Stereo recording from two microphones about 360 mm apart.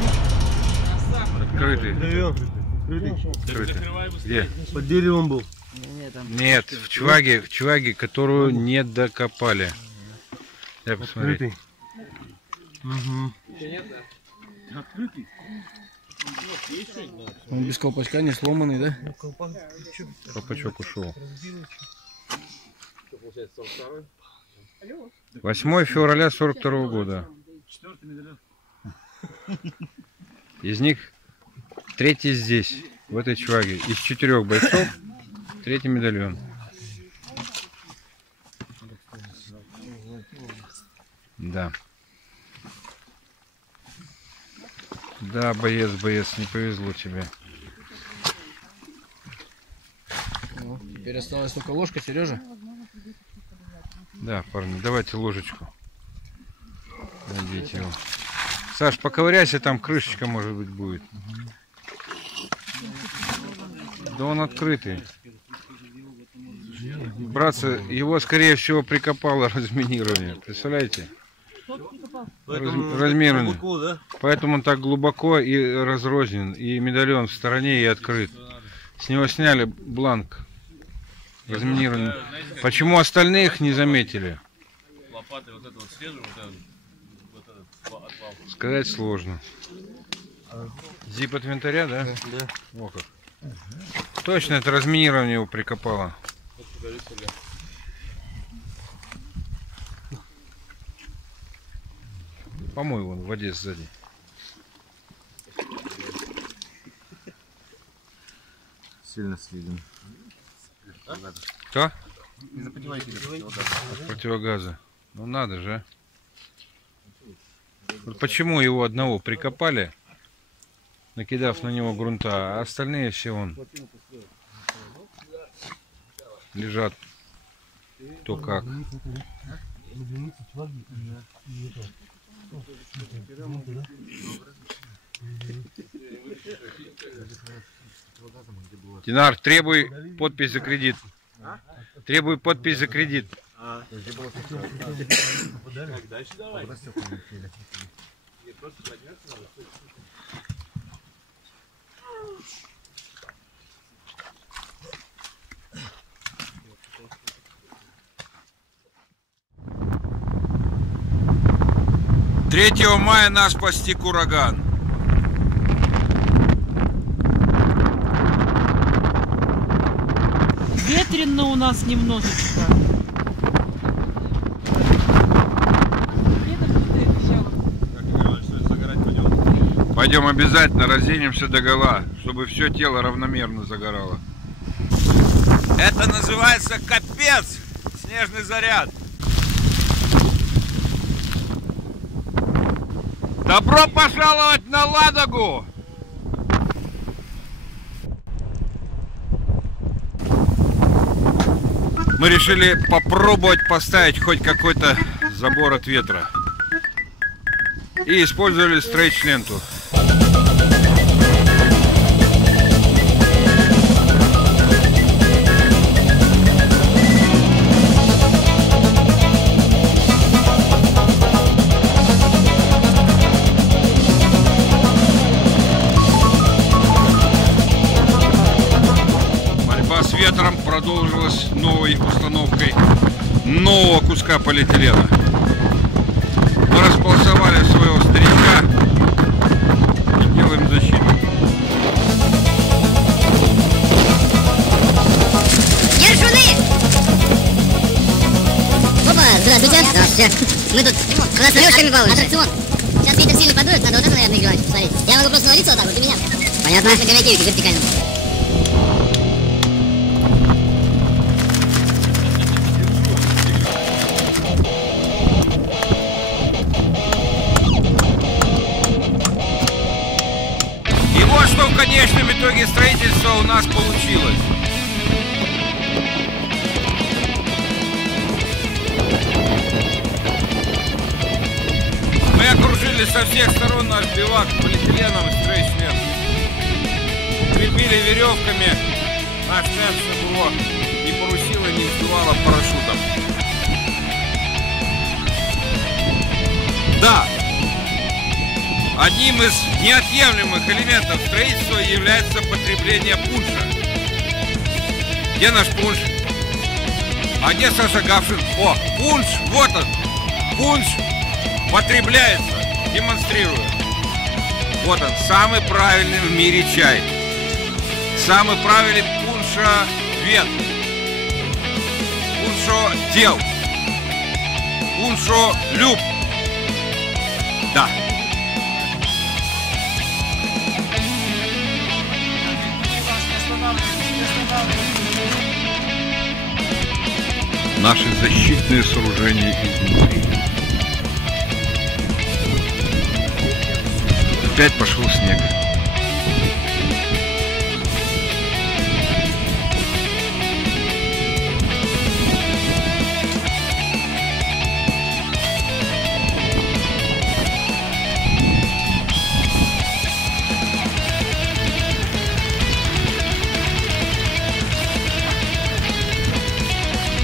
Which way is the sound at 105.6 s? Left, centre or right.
Centre.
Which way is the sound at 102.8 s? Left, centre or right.
Centre.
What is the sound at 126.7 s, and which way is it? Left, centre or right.
Speech, centre.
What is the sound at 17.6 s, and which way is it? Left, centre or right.
Speech, right.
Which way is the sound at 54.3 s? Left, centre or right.
Centre.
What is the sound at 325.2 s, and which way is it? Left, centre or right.
Speech, centre.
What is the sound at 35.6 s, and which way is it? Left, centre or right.
Speech, centre.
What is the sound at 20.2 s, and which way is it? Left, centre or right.
Speech, centre.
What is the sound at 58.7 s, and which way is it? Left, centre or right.
Speech, centre.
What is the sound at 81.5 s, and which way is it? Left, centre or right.
Speech, centre.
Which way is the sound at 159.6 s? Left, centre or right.
Right.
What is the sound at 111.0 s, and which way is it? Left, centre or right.
Speech, centre.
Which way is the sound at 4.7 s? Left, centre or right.
Centre.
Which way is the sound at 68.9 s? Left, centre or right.
Centre.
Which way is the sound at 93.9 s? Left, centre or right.
Centre.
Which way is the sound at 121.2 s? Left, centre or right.
Centre.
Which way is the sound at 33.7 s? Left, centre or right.
Centre.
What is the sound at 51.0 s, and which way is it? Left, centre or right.
Speech, right.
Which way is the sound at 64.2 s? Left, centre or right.
Centre.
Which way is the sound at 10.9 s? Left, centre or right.
Centre.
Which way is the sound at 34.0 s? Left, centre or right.
Centre.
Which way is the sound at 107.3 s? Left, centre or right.
Left.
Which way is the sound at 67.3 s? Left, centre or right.
Centre.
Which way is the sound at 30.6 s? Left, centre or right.
Centre.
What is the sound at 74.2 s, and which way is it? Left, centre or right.
Speech, centre.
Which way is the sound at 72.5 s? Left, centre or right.
Centre.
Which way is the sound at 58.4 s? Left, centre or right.
Centre.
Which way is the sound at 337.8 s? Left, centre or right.
Centre.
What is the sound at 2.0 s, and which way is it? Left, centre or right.
Speech, centre.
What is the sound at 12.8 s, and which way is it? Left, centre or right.
Speech, centre.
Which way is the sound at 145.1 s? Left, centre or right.
Right.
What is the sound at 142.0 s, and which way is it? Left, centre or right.
Speech, centre.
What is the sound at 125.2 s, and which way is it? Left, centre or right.
Pig, centre.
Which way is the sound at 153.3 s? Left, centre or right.
Centre.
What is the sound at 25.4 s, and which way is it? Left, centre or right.
Speech, centre.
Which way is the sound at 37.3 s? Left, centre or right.
Centre.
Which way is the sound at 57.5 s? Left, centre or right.
Centre.